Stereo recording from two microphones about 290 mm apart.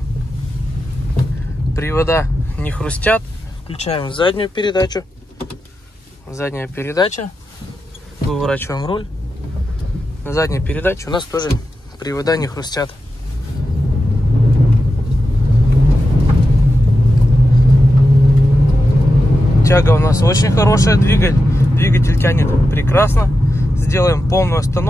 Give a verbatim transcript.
Привода не хрустят. Включаем заднюю передачу. Задняя передача. Выворачиваем руль. На задней передаче у нас тоже привода не хрустят. Тяга у нас очень хорошая. Двигатель, двигатель тянет прекрасно. Сделаем полную остановку.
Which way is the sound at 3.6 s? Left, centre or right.
Left.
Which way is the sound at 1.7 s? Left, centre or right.
Centre.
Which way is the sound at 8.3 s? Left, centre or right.
Centre.